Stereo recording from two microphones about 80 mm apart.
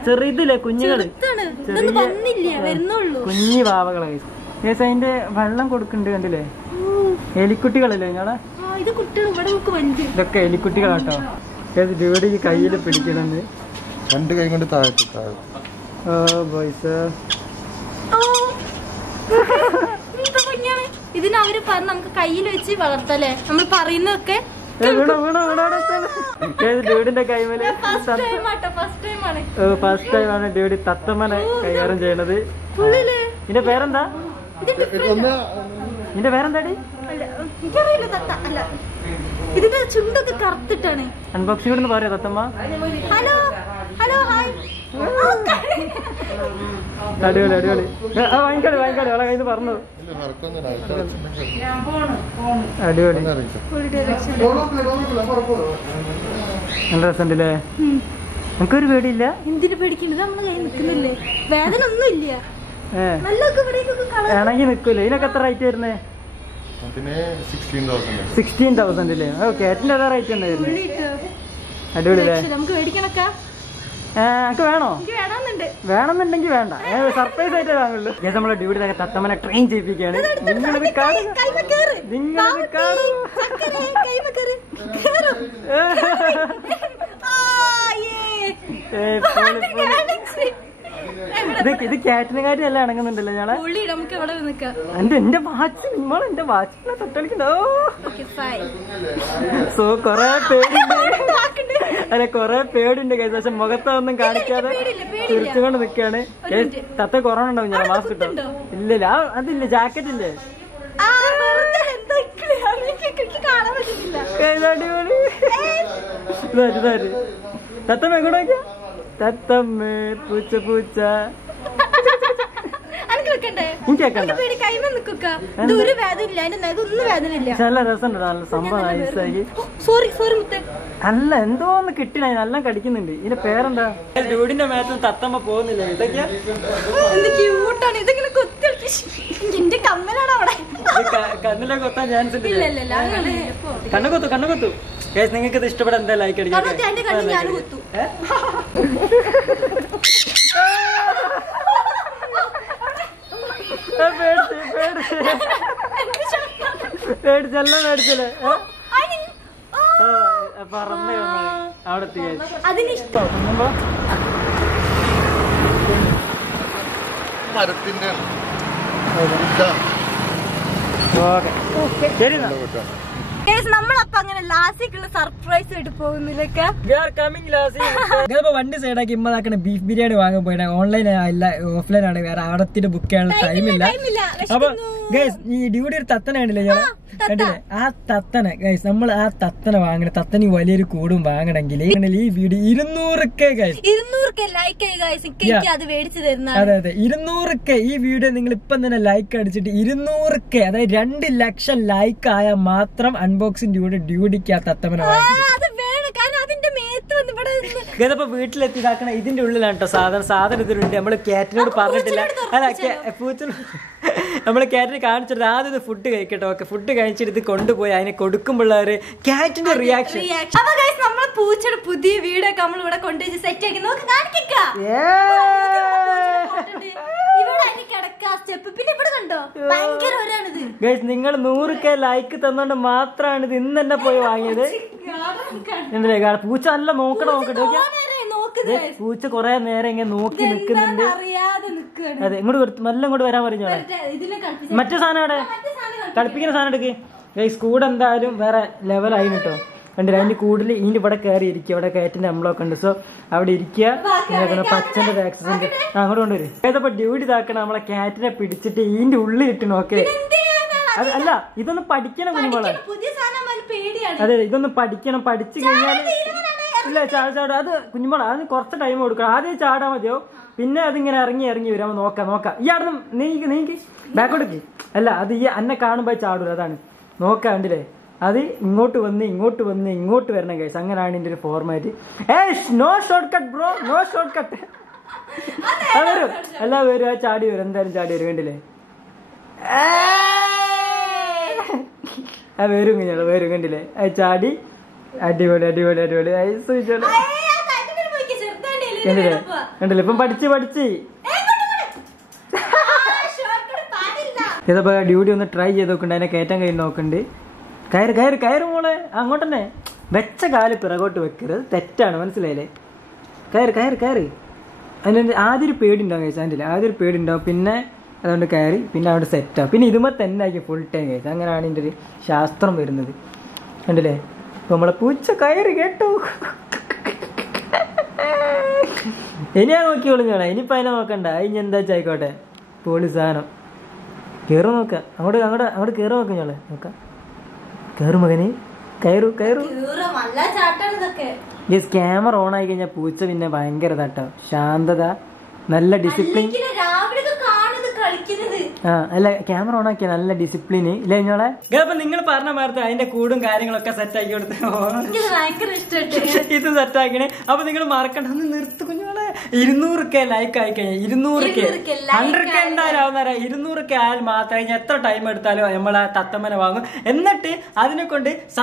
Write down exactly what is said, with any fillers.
ചെറിയതില്ലേ കുഞ്ഞുങ്ങള് കുഞ്ഞു പാവകളെ ഏസ് അതിന്റെ വെള്ളം കൊടുക്കുന്നുണ്ട് കണ്ടില്ലേ എലിക്കുട്ടികളല്ലേ ഞങ്ങളെ ഇതൊക്കെ എലിക്കുട്ടികളാട്ടോ ഇവിടെ ഈ കയ്യില് പിടിക്കണെന്ന് രണ്ട് കൈ കൊണ്ട് താഴ്ത്തി ഇതിന് അവര് പറഞ്ഞ് നമുക്ക് കയ്യിൽ വെച്ച് വളർത്തല്ലേ നമ്മൾ പറയുന്നതൊക്കെ ഡ്യൂഡിന്റെ കൈമേല് ഫസ്റ്റ് ടൈം ആണ് ഡ്യൂഡി തത്തമ്മനെ കൈകാര്യം ചെയ്യണത്. നിന്റെ പേരെന്താ നിന്റെ പേരെന്താടി? ഇതിന്റെ ചുണ്ടൊക്കെ കറുത്തിട്ടാണ്. അൺബോക്സിംഗ് കൂടെ പറയാ തത്തമ്മ. Hello hello hi. അടിപൊളി അടിപൊളി വാങ്ങിക്കളി വാങ്ങിക്കളി അവളെ കയ്യിൽ നിന്ന് പറഞ്ഞു. അടിപൊളി നല്ല രസമുണ്ടല്ലേ? നമുക്കൊരു പേടിയില്ല. എന്തിനു പേടിക്കണ്ടത്? നമ്മളെ കയ്യിൽ നിൽക്കുന്നില്ലേ? വേദന ഒന്നും ഇല്ല. ഇണങ്ങി നിക്കൂലേ? ഇതിനൊക്കെ എത്ര റേറ്റ് വരുന്നേ? സിക്സ്റ്റീൻ തൗസൻഡ് അല്ലേ? ഓ കേറ്റിന്റെ അതാ റേറ്റ് ഉണ്ടായിരുന്നു. അടിപൊളി അല്ലേ? എനിക്ക് വേണോ? വേണമെന്നുണ്ടെങ്കിൽ വേണ്ട, സർപ്രൈസ് ആയിട്ട് വാങ്ങുള്ളൂ. ഞാൻ നമ്മളെ ഡ്യൂട്ടി തത്തമ്മനെ ട്രെയിൻ ചെയ്യിപ്പിക്കുകയാണ്. നിങ്ങളത് കാണും നിങ്ങളത് കാണും ഇത് കാറ്റിനെക്കാട്ടി എല്ലാം ഇണങ്ങുന്നുണ്ടല്ലോ ഞങ്ങളെ. എന്റെ എന്റെ വാച്ച് നിങ്ങൾ എന്റെ വാച്ചിനെ തൊട്ടളിക്കണ്ടോ? സോ കൊറേ പേടിണ്ട്, അല്ലെ കൊറേ പേടിണ്ട് കൈ. പക്ഷെ മുഖത്തൊന്നും കാണിക്കാതെ ചിരിച്ചുകൊണ്ട് നിക്കാണ്. തത്ത കൊറോണ ഉണ്ടാവും ഞാൻ മാസ്ക് ഇട്ടോ? ഇല്ലല്ല അതില്ല, ജാക്കറ്റ് ഇല്ലേ? അടിപൊളി. തത്തമ്മ എങ്ങോട്ട് നോക്കിയാ? തത്തമ്മ പൂച്ച പൂച്ച നല്ല രസമുണ്ട്. നല്ല സംഭവം നൈസായി. അല്ല എന്തോന്ന് കിട്ടില്ല, നല്ല കടിക്കുന്നുണ്ട്. ഇതിന്റെ പേരെന്താ? ഡ്യൂഡിന്റെ മേത്തിൽ തത്തമ്മ പോകുന്നില്ല. ഇതൊക്കെയാ കണ്ണിലെ കൊത്താൻ ചാൻസ് ഉണ്ട്. കണ്ണു കൊത്തു കണ്ണു കൊത്തു. നിങ്ങൾക്ക് ഇത് ഇഷ്ടപ്പെടാൻ എന്താ ലൈക്ക് അടിക്കാം. പേടിച്ചല്ല പേടിച്ചല്ലേ? പറന്ന് അവിടെ അതിനിഷ്ടം മരത്തിന്റെ. ശരി നമ്മളപ്പോ അങ്ങനെ ലാസിക്കുള്ള സർപ്രൈസ് ആയിട്ട് പോകുന്നില്ലൊക്കെ. വണ്ടി സൈഡാക്കി ഇമ്മതാക്കണ ബീഫ് ബിരിയാണി വാങ്ങാൻ പോയിട്ട് ഓൺലൈൻ അല്ല ഓഫ്ലൈൻ ആണ്. വേറെ അവിടത്തിന്റെ ബുക്ക് ചെയ്യാനുള്ള ടൈമില്ല. അപ്പൊ ഗൈസ് ഈ ഡ്യൂട്ടി ഒരു തത്തന കണ്ടില്ലേ ഞാൻ കണ്ടില്ലേ? ആ തത്തന ഗൈസ് നമ്മൾ ആ തത്തന വാങ്ങണം. തത്തന് വലിയൊരു കൂടും വാങ്ങണമെങ്കിൽ ഈ വീഡിയോ ഇരുന്നൂറ് കെ ഗൈസ് ഇരുന്നൂറ് കെ ലൈക്ക് ചെയ്യുക. അതെ അതെ ഇരുന്നൂറ് കെ ഈ വീഡിയോ നിങ്ങൾ ഇപ്പം തന്നെ ലൈക്ക് അടിച്ചിട്ട് ഇരുന്നൂറ് കെ അതായത് രണ്ട് ലക്ഷം ലൈക്ക് ആയാൽ മാത്രം അൺബോക്സിംഗ് ഡ്യൂഡി ഡ്യൂഡിക്ക് ആ തത്തമ്മനെ ഇതിപ്പോ വീട്ടിലെത്തി ഇതാക്കണ ഇതിന്റെ ഉള്ളിലാണ് കേട്ടോ സാധനം സാധനം ഇതിലുണ്ട്. നമ്മള് കാറ്റിനോട് പറഞ്ഞിട്ടില്ല. അല്ല പൂച്ച നമ്മള് കാറ്റിന് കാണിച്ചിട്ട് ആദ്യം ഇത് ഫുഡ് കഴിക്കട്ടോ. ഓക്കെ ഫുഡ് കഴിച്ചിട്ട് ഇത് കൊണ്ടുപോയി അതിനെ കൊടുക്കുമ്പോഴൊരു കാറ്റിന്റെ റിയാക്ഷൻ. നമ്മളെ പൂച്ചയുടെ പുതിയ വീടൊക്കെ നമ്മൾ ഇവിടെ കൊണ്ടുപോയി സെറ്റ് ആക്കി നോക്കി കാണിക്കാം. നിങ്ങൾ നൂറ് കെ ലൈക്ക് തന്നോണ്ട് മാത്രമാണ് ഇത് ഇന്ന് തന്നെ പോയി വാങ്ങിയത്. എന്താ പൂച്ച നല്ല നോക്കണം നോക്കട്ടെ. പൂച്ച കൊറേ നേരം ഇങ്ങനെ നോക്കി നിക്കുന്നുണ്ട്. അതെ ഇങ്ങോട്ട് നല്ല ഇങ്ങോട്ട് വരാൻ പറഞ്ഞോ. മറ്റേ സാധനം അവിടെ കളിപ്പിക്കുന്ന സാധനം എടുക്ക്. കൂടെ എന്തായാലും വേറെ ലെവലായി കേട്ടോ. കണ്ടില്ല അതിന്റെ കൂടുതൽ ഇതിന്റെ ഇവിടെ കയറി ഇരിക്കുക. ഇവിടെ കയറ്റിന്റെ അമ്പളമൊക്കെ ഉണ്ട്. സോ അവിടെ ഇരിക്കുക. പച്ചന്റെ ആക്സസ് ഉണ്ട്. അങ്ങോട്ട് കൊണ്ടുവരും. ഏതപ്പോ ഡ്യൂട്ടി ഇതാക്കണം നമ്മളെ കാറ്റിനെ പിടിച്ചിട്ട് ഇതിന്റെ ഉള്ളിൽ ഇട്ടു. ഓക്കെ അല്ല ഇതൊന്ന് പഠിക്കണം കുഞ്ഞുമോളെ. അതെ ഇതൊന്ന് പഠിക്കണം. പഠിച്ചു കഴിഞ്ഞാൽ ഇല്ല ചാട് ചാടും. അത് കുഞ്ഞുമോളെ അതിന് കുറച്ച് ടൈം കൊടുക്കണം. ആദ്യം ചാടാൻ മതിയോ പിന്നെ അതിങ്ങനെ ഇറങ്ങി ഇറങ്ങി വരാമോ നോക്കാം നോക്കാം. ഈ ആടും നീക്ക് നീക്ക് ബാക്കോട്ടേക്ക്. അല്ല അത് ഈ എന്നെ കാണുമ്പോ ചാടൂല. അതാണ് നോക്കാം. കണ്ടില്ലേ അത് ഇങ്ങോട്ട് വന്ന് ഇങ്ങോട്ട് വന്ന് ഇങ്ങോട്ട് വരണം ഗൈസ്. അങ്ങനെയാണ് ഇതിന്റെ ഒരു ഫോർമാറ്റ്. ഏയ് no short cut bro, no short cut. അത് വരും എല്ലാം വരും. ആ ചാടി വരും എന്തായാലും ചാടി വരും. കണ്ടില്ലേ ആ വരും കുഞ്ഞാള് വരും. കണ്ടില്ലേ അത് ചാടി അടിപൊളി അടിപൊളി അടിപൊളി. കണ്ടില്ലേ കണ്ടില്ലേ ഇപ്പം പഠിച്ച് പഠിച്ച് ഇതപ്പോ ഡ്യൂട്ടി ഒന്ന് ട്രൈ ചെയ്ത് നോക്കണ്ട്. അതിനെ കയറ്റാൻ കഴിഞ്ഞ് നോക്കണ്ട്. കയറ് കയറ് കയറ് മോളെ. അങ്ങോട്ട് തന്നെ വെച്ച കാല് പിറകോട്ട് വെക്കരുത്. തെറ്റാണ് മനസ്സിലായില്ലേ. കയറ് കയറ് കയറി. അതിൻ്റെ ആദ്യം ഒരു പേടി ഉണ്ടാവും കഴിച്ചാൽ. അതിൻ്റെ ആദ്യം ഒരു പേടി ഉണ്ടാവും. പിന്നെ അതുകൊണ്ട് കയറി പിന്നെ അവിടെ സെറ്റാവും. പിന്നെ ഇതുമ്പോൾ തന്നെ ആയിരിക്കും ഫുൾ ടൈം കഴിച്ചാൽ. അങ്ങനെയാണ് ഇതിൻ്റെ ഒരു ശാസ്ത്രം വരുന്നത്. കണ്ടില്ലേ ഇപ്പൊ നമ്മളെ പൂച്ച കയറി കേട്ടോ. ഇനിയാ നോക്കിയോളൂ ഞാൻ. ഇനിയിപ്പോൾ അതിനെ നോക്കണ്ട. ഇനി എന്താ വെച്ചായിക്കോട്ടെ. പോളി സാധനം കയറി നോക്കാം. അങ്ങോട്ട് അങ്ങോട്ട് അങ്ങോട്ട് കയറി നോക്കാം. ഞങ്ങളെ നോക്കാം. കയറു മകനെ കയറു കയറു. യെസ് ക്യാമറ ഓൺ ആയി കഴിഞ്ഞാൽ പൂച്ച പിന്നെ ഭയങ്കര തട്ടോ. ശാന്തത നല്ല ഡിസിപ്ലിൻ. ആ അല്ല ക്യാമറ ഓൺ ആക്കിയ നല്ല ഡിസിപ്ലിന് ഇല്ലേ ഞങ്ങളെ. അപ്പൊ നിങ്ങൾ പറഞ്ഞ മാർത്ത അതിന്റെ കൂടും കാര്യങ്ങളൊക്കെ സെറ്റ് ആക്കി കൊടുത്ത ഇത് സെറ്റ് ആക്കണേ. അപ്പൊ നിങ്ങൾ മറക്കണ്ട ഒന്ന് നിർത്ത് കുഞ്ഞോളെ. ഇരുന്നൂറ് കെ ലൈക്ക് ആയി കഴിഞ്ഞാൽ ഇരുന്നൂറ് കെ ഹൺഡ്രഡ് കെ എന്തായാലും ആവുന്നവരാ. ഇരുന്നൂറ് കെ ആയാൽ മാത്രമേ എത്ര ടൈം എടുത്താലും നമ്മളെ തത്തമ്മനെ വാങ്ങും. എന്നിട്ട് അതിനെ കൊണ്ട്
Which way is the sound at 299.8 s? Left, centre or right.
Left.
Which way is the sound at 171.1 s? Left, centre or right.
Left.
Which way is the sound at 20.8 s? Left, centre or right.
Centre.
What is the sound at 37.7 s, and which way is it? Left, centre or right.
A woman's voice, left.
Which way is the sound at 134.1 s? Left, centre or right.
Centre.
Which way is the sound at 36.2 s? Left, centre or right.
Left.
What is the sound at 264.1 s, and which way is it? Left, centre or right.
A woman's voice, left.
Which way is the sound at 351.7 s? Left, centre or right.
Centre.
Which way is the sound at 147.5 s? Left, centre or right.
Right.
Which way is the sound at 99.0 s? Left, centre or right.
Left.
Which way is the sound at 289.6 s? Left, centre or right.
Left.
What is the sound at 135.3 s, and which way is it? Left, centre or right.
A woman's voice, left.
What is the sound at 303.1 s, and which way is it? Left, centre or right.
Chuckle, right.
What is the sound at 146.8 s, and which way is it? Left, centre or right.
A woman's voice, centre.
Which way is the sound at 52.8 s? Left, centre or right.
Left.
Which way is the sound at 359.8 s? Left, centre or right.
Centre.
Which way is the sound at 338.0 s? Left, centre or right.
Left.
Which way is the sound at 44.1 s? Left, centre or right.
Left.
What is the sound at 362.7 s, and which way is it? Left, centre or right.
Speech, centre.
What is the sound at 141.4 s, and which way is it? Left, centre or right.
Speech, centre.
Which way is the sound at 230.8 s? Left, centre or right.
Left.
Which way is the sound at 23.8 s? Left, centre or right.
Centre.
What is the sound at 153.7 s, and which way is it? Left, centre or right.
Snicker, left.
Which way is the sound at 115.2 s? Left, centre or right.
Left.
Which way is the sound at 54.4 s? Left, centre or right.
Right.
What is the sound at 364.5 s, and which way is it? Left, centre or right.
Speech, centre.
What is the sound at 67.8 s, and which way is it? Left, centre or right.
A woman's voice, left.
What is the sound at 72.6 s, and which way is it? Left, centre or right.
A woman's voice, left.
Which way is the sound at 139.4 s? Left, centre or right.
Centre.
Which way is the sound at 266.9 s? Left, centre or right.
Left.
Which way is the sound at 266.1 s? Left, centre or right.
Right.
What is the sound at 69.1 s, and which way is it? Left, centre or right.
Speech, left.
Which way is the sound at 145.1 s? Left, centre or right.
Centre.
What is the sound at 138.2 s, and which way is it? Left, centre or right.
Chuckle, centre.